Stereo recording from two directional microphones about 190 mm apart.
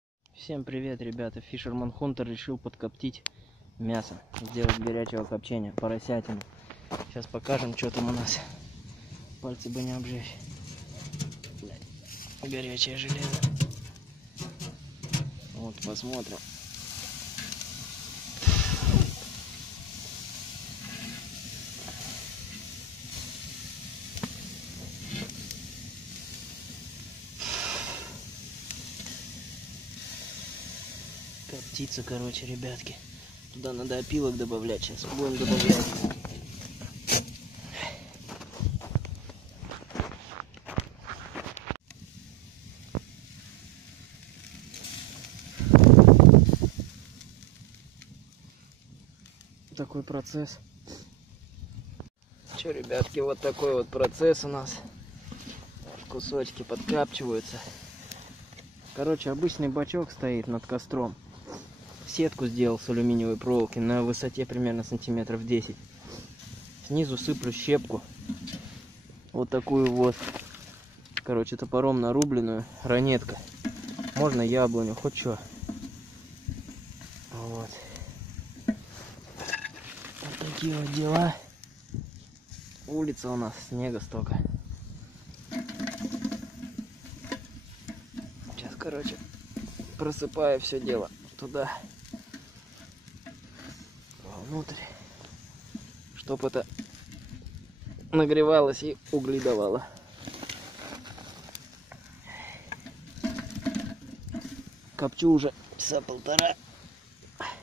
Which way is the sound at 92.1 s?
15° left (ahead or behind).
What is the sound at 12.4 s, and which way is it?
Speech, 5° right (ahead or behind).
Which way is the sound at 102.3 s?
10° right (ahead or behind).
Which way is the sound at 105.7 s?
45° right (ahead or behind).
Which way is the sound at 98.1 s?
5° right (ahead or behind).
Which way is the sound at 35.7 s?
15° left (ahead or behind).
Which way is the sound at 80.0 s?
10° right (ahead or behind).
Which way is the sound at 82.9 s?
10° right (ahead or behind).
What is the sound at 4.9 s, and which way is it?
Speech, 15° left (ahead or behind).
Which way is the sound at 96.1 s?
5° right (ahead or behind).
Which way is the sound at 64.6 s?
10° right (ahead or behind).